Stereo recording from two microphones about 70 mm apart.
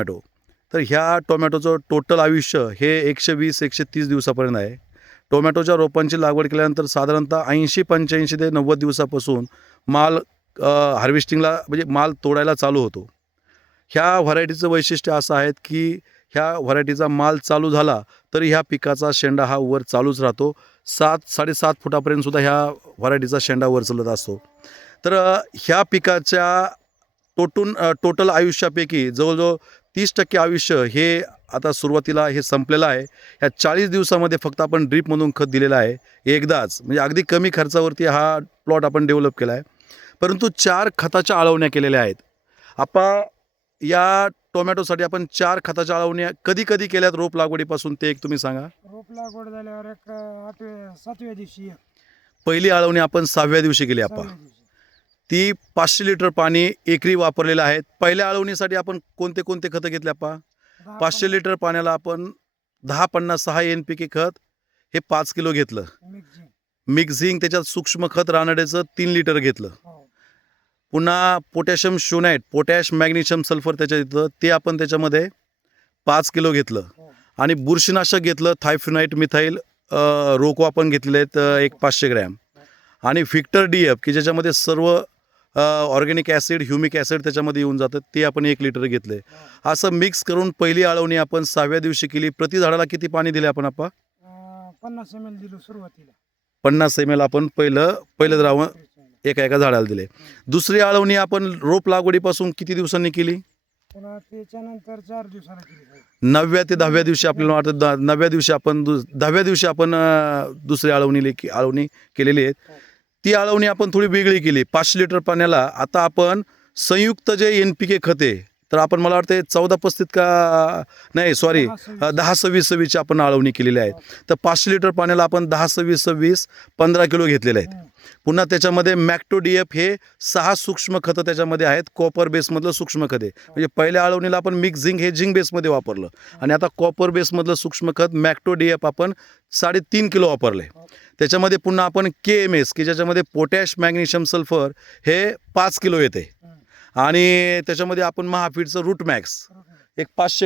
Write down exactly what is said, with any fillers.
Tomato. तर ह्या टोमॅटोचं total आयुष्य हे एकशे वीस एकशे तीस दिवसापर्यंत आहे. टोमॅटोच्या रोपांची लागवड केल्यानंतर साधारणतः ऐंशी पंच्याऐंशी ते नव्वद दिवसापासून माल हार्वेस्टिंगला म्हणजे माल तोडायला चालू होतो. ह्या व्हरायटीचं वैशिष्ट्य असं आहे की ह्या व्हरायटीचा माल चालू झाला तरी ह्या पिकाचा शेंडा हा वर चालूच राहतो. सात साडेसात फुटापर्यंतसुद्धा ह्या व्हरायटीचा शेंडा वर चालत असतो. तर ह्या पिकाच्या टोटून टोटल आयुष्यापैकी जवळजवळ तीस टक्के आयुष्य हे आता सुरुवातीला हे संपलेलं आहे. ह्या चाळीस दिवसामध्ये फक्त आपण ड्रीपमधून खत दिलेलं आहे एकदाच, म्हणजे अगदी कमी खर्चावरती हा प्लॉट आपण डेव्हलप केला आहे. परंतु चार खताच्या आळवण्या केलेल्या आहेत. आपण या टोमॅटोसाठी आपण चार खताच्या आळवण्या कधी कधी केल्यात रोप लागवडीपासून ते एक तुम्ही सांगा. रोप लागवड झाल्यावर एक आठव्या सातव्या दिवशी पहिली आळवणी आपण सहाव्या दिवशी केली. आपण ती पाचशे लिटर पाणी एकरी वापरलेलं आहे. पहिल्या आळवणीसाठी आपण कोणते कोणते खतं घेतले आपा? पाचशे लिटर पाण्याला आपण दहा पन्नास सहा एन पी के खत हे पाच किलो घेतलं. मिक्झिंग त्याच्यात सूक्ष्म खत रानड्याचं तीन लिटर घेतलं. पुन्हा पोटॅशियम शोनाइट पोटॅश मॅग्नेशियम सल्फर त्याच्यात येतं ते आपण त्याच्यामध्ये पाच किलो घेतलं. आणि बुरशीनाशक घेतलं थायफिनाइट मिथाईल रोको आपण घेतलेले आहेत एक पाचशे ग्रॅम. आणि व्हिक्टर डी एफ की ज्याच्यामध्ये सर्व ऑर्गॅनिक ॲसिड ह्युमिक ॲसिड त्याच्यामध्ये येऊन जातं ते आपण एक लिटर घेतले. असं मिक्स करून पहिली आळवणी आपण सहाव्या दिवशी केली. प्रति झाडाला किती पाणी दिले आपण? आपा पन्नास एम एल दिलं सुरुवातीला. पन्नास एम एल आपण पहिलं पहिलं द्रावण एका एका झाडाला दिले. दुसरी आळवणी आपण रोप लागवडीपासून किती दिवसांनी केली? त्याच्यानंतर चार दिवसांनी केली. नवव्या ते दहाव्या दिवशी आपल्याला वाटतं नवव्या दिवशी आपण दहाव्या दिवशी आपण दुसरी आळवणी आळवणी केलेली आहे. ती आळवणी आपण थोडी वेगळी केली. पाचशे लिटर पाण्याला आता आपण संयुक्त जे एन पी के खते तर आपण मला वाटतं चौदा पस्तीस का नाही सॉरी दहा सव्वीस सव्वीसची आपण आळवणी केलेली आहे. तर पाचशे लिटर पाण्याला आपण दहा सव्वीस सव्वीस पंधरा किलो घेतलेले आहेत. पुन्हा त्याच्यामध्ये मॅक्टो डी एफ हे सहा सूक्ष्म खतं त्याच्यामध्ये आहेत. कॉपर बेसमधलं सूक्ष्म खत आहे. म्हणजे पहिल्या आळवणीला आपण मिक्स झिंक हे झिंक बेसमध्ये वापरलं आणि आता कॉपर बेसमधलं सूक्ष्म खत मॅक्टो डी एफ आपण साडेतीन किलो वापरले. त्याच्यामध्ये पुन्हा आपण के एम एस की ज्याच्यामध्ये पोटॅश मॅग्नेशियम सल्फर हे पाच किलो येते. आणि त्याच्यामध्ये आपण महाफीडचं रूट मॅक्स एक पाचशे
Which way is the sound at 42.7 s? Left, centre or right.
Left.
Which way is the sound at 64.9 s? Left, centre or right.
Left.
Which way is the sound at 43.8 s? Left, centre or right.
Left.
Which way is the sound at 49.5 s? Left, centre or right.
Centre.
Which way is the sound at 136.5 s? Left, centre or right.
Centre.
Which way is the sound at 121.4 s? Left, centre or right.
Left.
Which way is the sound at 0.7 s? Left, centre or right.
Left.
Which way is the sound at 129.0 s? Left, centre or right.
Left.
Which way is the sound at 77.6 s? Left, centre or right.
Left.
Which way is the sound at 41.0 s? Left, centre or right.
Left.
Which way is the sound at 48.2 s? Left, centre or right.
Left.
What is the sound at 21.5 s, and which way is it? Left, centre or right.
A man's voice, left.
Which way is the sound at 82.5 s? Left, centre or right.
Centre.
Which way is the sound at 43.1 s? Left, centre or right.
Left.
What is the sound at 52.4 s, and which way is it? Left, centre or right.
Speech, left.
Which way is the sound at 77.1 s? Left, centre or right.
Left.